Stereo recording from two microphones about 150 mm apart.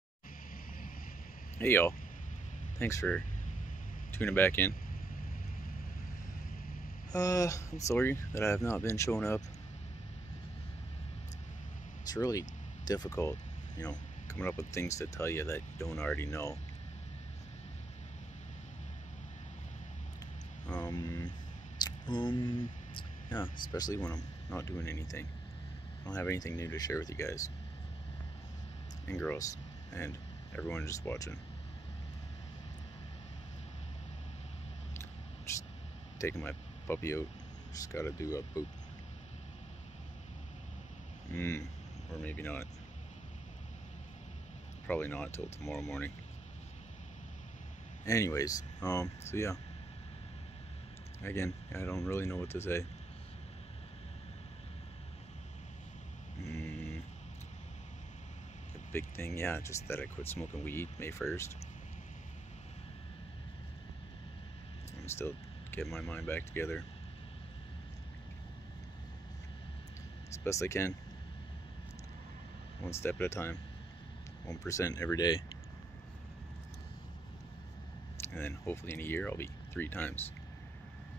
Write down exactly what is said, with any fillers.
Hey y'all, thanks for tuning back in. Uh, I'm sorry that I have not been showing up. It's really difficult, you know, coming up with things to tell you that you don't already know. Um, um, yeah, especially when I'm not doing anything. I don't have anything new to share with you guys. And girls. And everyone just watching. Just taking my puppy out. Just gotta do a poop. Mmm. Or maybe not. Probably not till tomorrow morning. Anyways, um, so yeah. Again, I don't really know what to say. Mm, the big thing, yeah, just that I quit smoking weed May first. I'm still getting my mind back together as best I can. One step at a time. One percent every day. And then hopefully in a year I'll be three times.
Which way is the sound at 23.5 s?
25° left (ahead or behind).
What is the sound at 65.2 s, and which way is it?
Speech, 15° left (ahead or behind).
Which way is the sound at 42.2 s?
15° left (ahead or behind).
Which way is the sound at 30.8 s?
20° left (ahead or behind).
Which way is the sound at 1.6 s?
15° left (ahead or behind).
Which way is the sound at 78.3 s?
15° left (ahead or behind).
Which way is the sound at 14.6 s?
20° left (ahead or behind).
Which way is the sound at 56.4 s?
20° left (ahead or behind).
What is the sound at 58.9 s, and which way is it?
Speech, 15° left (ahead or behind).